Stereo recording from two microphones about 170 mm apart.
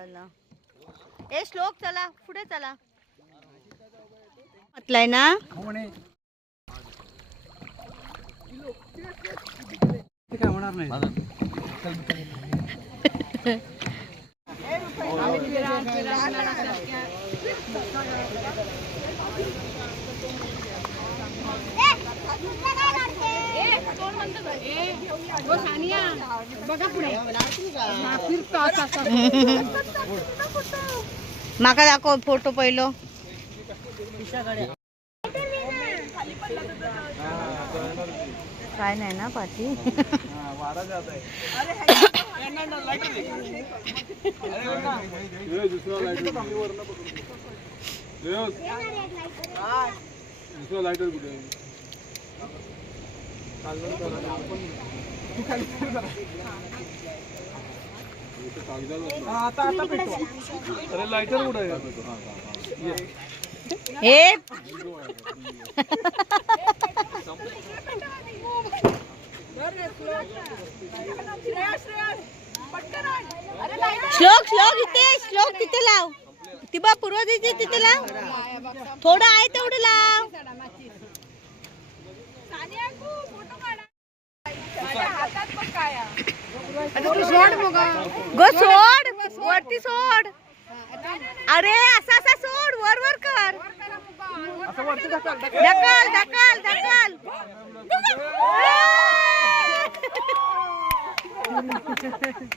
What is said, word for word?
चला ए श्लोक चला पुढे चला म्हटलंय ना काय होणार नाही माका दाखव फोटो पहिलो काय नाही ना पाठी लाइटर कुठे हे श्लोक श्लोक इथे श्लोक तिथे लाव तिबा पूर्व दिदी तिथे लाव थोडं आहे तेवढं लाव गो सोड वरती सोड अरे असा असा सोड वर वर कर ढकल ढकल ढकल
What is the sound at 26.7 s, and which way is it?
Speech, 35° right (ahead or behind).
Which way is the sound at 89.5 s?
5° left (ahead or behind).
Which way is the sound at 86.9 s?
55° left (ahead or behind).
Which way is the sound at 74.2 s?
30° left (ahead or behind).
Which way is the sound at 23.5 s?
15° right (ahead or behind).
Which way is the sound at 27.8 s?
65° left (ahead or behind).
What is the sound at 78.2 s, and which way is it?
Speech, 40° left (ahead or behind).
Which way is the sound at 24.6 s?
35° right (ahead or behind).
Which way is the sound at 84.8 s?
10° left (ahead or behind).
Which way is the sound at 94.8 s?
25° left (ahead or behind).